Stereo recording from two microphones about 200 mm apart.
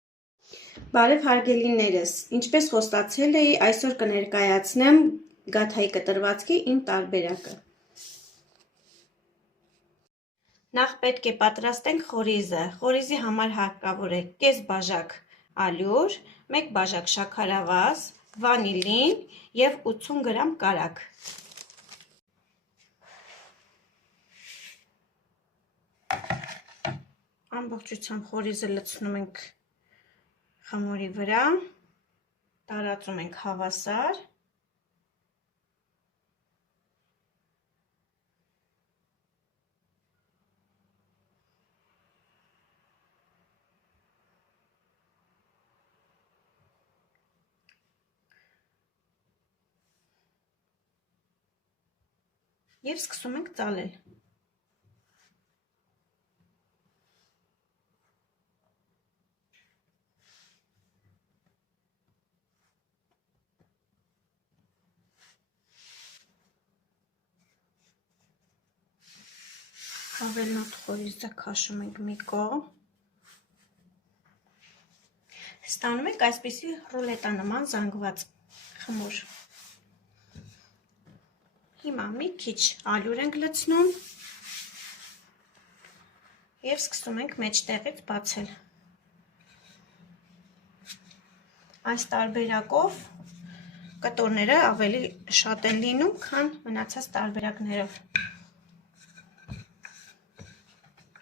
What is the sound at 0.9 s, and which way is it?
A woman's voice, 15° left (ahead or behind).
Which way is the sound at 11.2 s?
30° left (ahead or behind).